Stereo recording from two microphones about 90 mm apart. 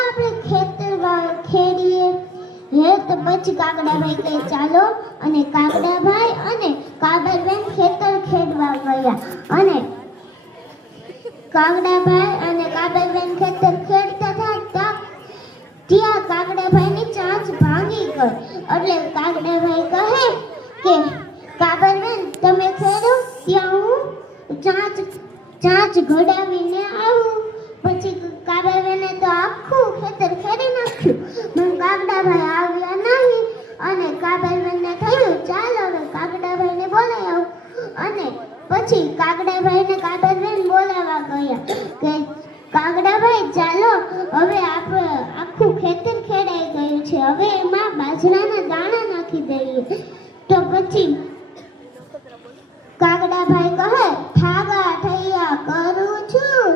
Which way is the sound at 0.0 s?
35° left (ahead or behind).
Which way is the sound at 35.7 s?
35° left (ahead or behind).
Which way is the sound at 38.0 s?
40° left (ahead or behind).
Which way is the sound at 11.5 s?
45° left (ahead or behind).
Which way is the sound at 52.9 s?
35° left (ahead or behind).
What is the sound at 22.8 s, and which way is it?
Child singing, 45° left (ahead or behind).